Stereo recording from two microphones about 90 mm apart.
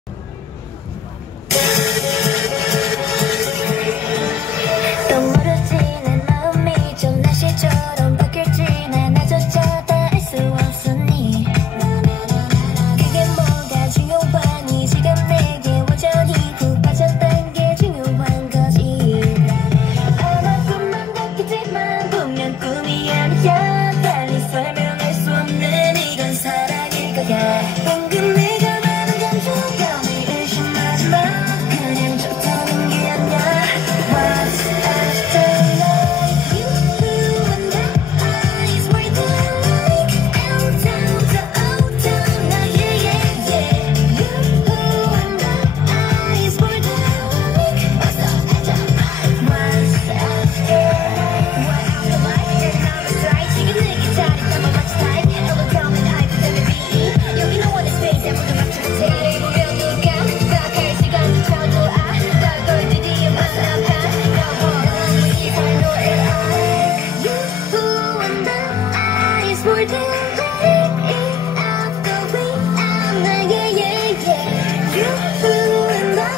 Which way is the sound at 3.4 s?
30° right (ahead or behind).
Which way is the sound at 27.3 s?
30° right (ahead or behind).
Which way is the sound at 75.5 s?
35° right (ahead or behind).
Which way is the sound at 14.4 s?
35° right (ahead or behind).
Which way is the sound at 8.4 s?
20° right (ahead or behind).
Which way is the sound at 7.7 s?
30° right (ahead or behind).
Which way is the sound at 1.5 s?
35° right (ahead or behind).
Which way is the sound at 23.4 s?
30° right (ahead or behind).